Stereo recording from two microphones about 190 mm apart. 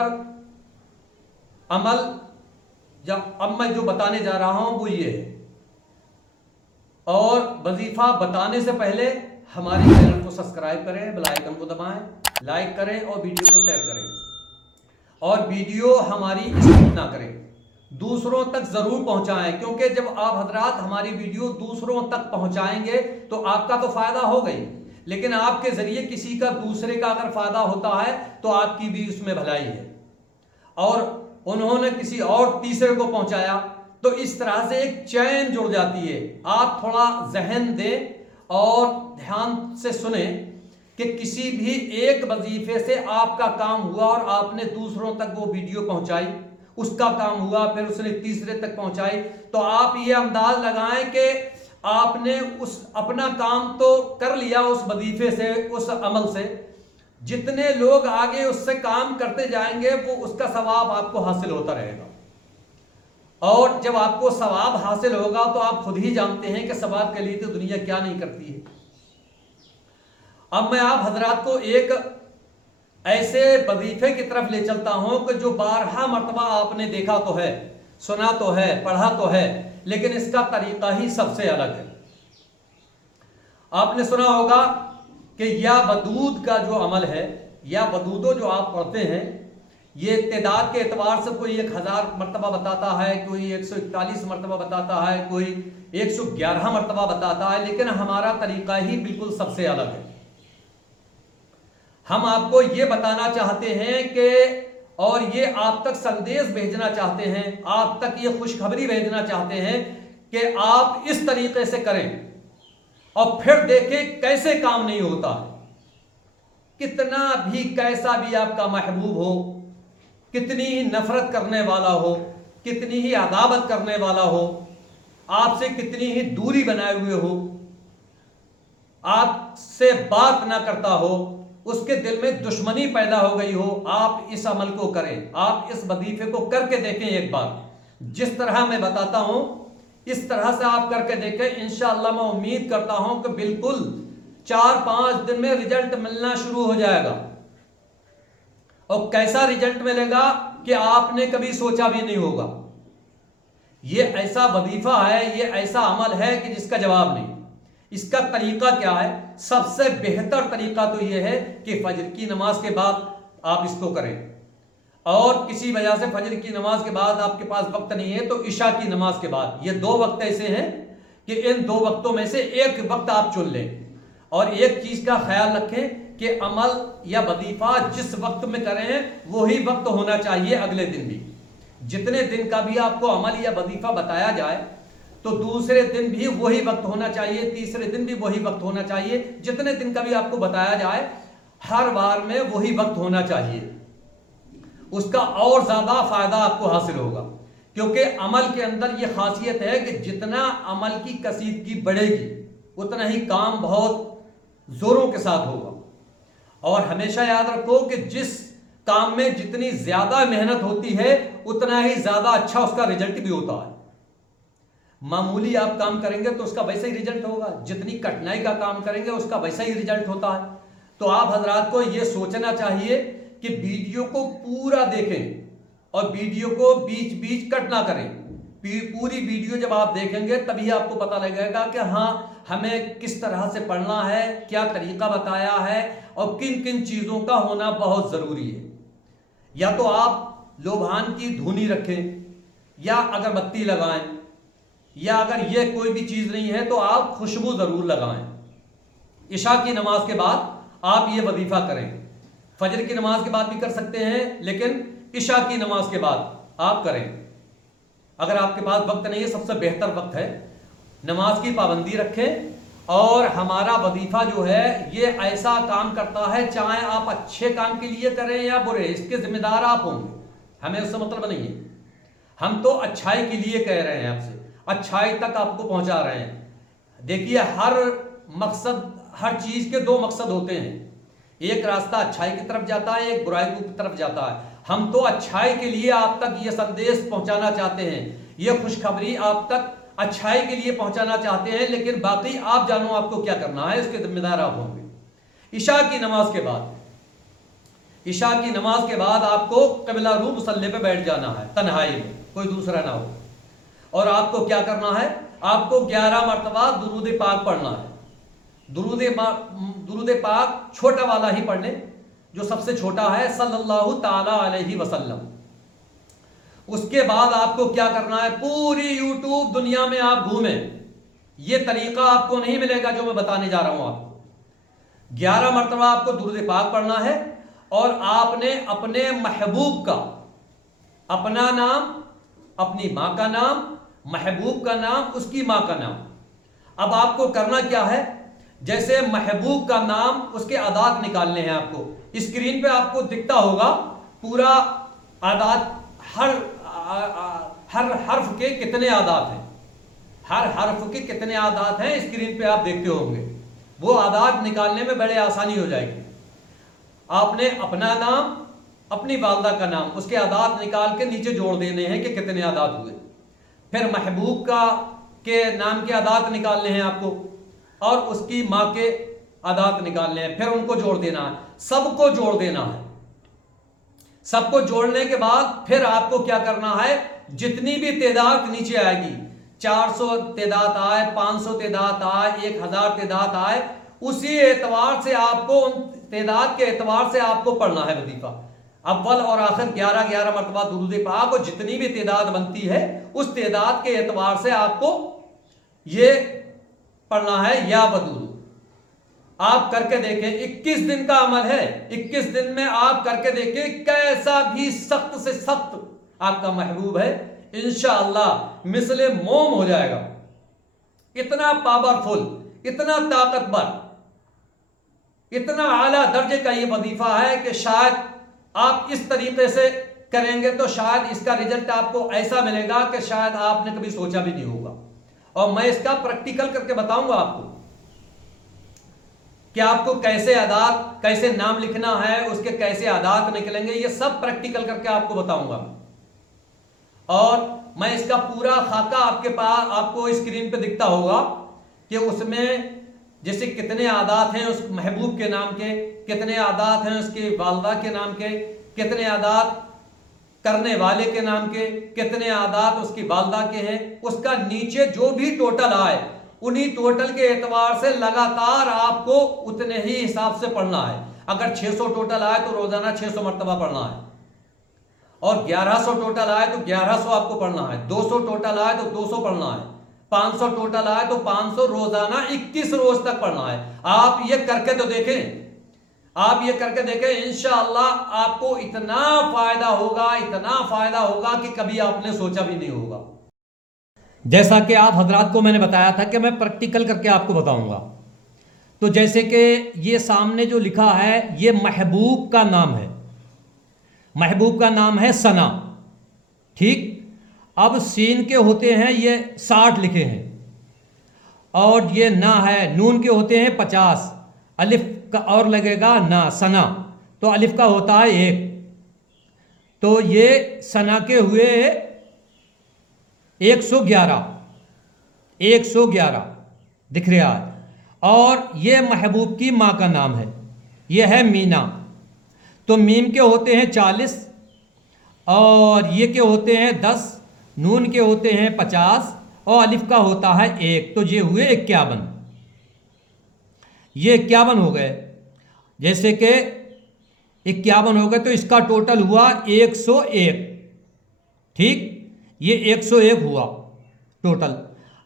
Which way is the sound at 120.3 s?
Centre (ahead or behind).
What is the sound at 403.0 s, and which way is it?
Speech, centre (ahead or behind).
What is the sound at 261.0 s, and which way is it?
A man's voice, centre (ahead or behind).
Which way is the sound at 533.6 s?
40° right (ahead or behind).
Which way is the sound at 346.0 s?
Centre (ahead or behind).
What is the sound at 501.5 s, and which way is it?
A man's voice, 45° right (ahead or behind).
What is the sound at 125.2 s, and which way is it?
Speech, centre (ahead or behind).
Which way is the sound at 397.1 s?
Centre (ahead or behind).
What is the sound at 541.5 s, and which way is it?
A man's voice, 40° right (ahead or behind).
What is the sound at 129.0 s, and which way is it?
Speech, centre (ahead or behind).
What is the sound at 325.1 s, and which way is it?
A man's voice, centre (ahead or behind).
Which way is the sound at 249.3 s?
Centre (ahead or behind).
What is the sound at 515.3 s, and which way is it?
A man's voice, 40° right (ahead or behind).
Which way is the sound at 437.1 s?
5° right (ahead or behind).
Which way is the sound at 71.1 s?
Centre (ahead or behind).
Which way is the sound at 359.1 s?
Centre (ahead or behind).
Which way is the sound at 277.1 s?
5° right (ahead or behind).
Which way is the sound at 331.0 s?
Centre (ahead or behind).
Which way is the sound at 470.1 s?
Centre (ahead or behind).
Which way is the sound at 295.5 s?
Centre (ahead or behind).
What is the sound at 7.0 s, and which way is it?
A man's voice, 5° right (ahead or behind).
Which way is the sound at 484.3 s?
40° right (ahead or behind).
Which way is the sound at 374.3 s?
Centre (ahead or behind).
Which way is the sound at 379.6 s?
Centre (ahead or behind).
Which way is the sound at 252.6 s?
Centre (ahead or behind).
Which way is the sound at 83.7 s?
Centre (ahead or behind).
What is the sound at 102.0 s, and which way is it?
A man's voice, centre (ahead or behind).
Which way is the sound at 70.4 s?
Centre (ahead or behind).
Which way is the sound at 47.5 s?
5° right (ahead or behind).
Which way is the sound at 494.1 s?
40° right (ahead or behind).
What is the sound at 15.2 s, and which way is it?
A man's voice, centre (ahead or behind).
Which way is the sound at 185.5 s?
Centre (ahead or behind).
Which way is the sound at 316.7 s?
Centre (ahead or behind).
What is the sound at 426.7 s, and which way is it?
Speech, centre (ahead or behind).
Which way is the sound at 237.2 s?
Centre (ahead or behind).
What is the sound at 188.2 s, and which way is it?
A man's voice, centre (ahead or behind).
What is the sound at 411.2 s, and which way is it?
Speech, centre (ahead or behind).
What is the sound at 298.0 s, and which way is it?
A man's voice, centre (ahead or behind).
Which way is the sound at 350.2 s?
Centre (ahead or behind).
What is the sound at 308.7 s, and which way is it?
A man's voice, centre (ahead or behind).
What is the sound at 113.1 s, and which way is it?
A man's voice, centre (ahead or behind).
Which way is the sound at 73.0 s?
Centre (ahead or behind).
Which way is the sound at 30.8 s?
Centre (ahead or behind).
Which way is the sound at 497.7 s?
45° right (ahead or behind).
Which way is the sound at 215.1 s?
Centre (ahead or behind).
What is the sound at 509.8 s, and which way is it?
A man's voice, 45° right (ahead or behind).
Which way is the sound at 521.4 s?
45° right (ahead or behind).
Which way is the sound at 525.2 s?
40° right (ahead or behind).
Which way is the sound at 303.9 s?
Centre (ahead or behind).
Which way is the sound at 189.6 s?
Centre (ahead or behind).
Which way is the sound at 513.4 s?
45° right (ahead or behind).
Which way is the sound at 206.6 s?
Centre (ahead or behind).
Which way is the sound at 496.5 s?
40° right (ahead or behind).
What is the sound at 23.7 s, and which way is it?
Speech, 5° right (ahead or behind).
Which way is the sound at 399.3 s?
Centre (ahead or behind).